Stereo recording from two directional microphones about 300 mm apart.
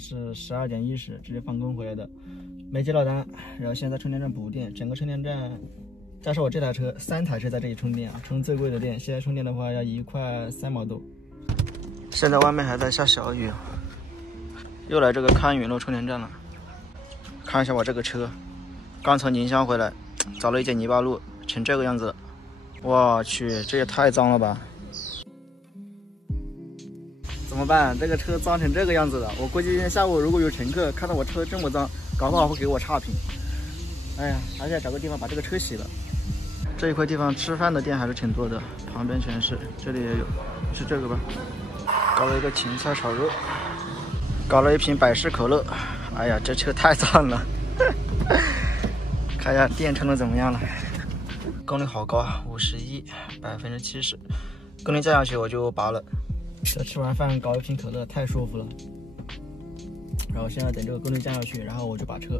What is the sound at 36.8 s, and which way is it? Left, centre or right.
Speech, centre.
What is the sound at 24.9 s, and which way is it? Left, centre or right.
Music, left.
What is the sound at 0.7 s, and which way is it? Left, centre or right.
Speech, centre.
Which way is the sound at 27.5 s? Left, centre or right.
Centre.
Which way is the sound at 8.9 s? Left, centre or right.
Centre.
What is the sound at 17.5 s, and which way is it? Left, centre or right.
A man's voice, centre.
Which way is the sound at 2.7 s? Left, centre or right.
Centre.